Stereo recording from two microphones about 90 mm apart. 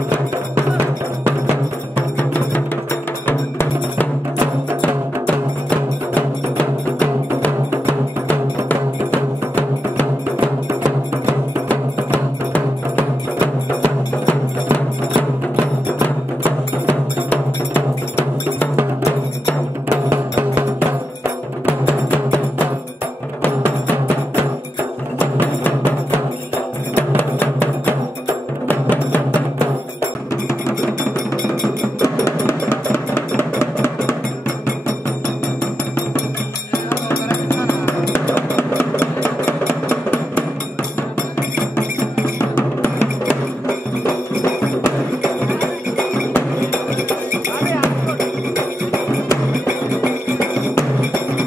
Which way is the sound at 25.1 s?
20° left (ahead or behind).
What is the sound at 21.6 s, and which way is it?
Music, 20° left (ahead or behind).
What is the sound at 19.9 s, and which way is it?
Music, 25° right (ahead or behind).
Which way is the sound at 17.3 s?
20° left (ahead or behind).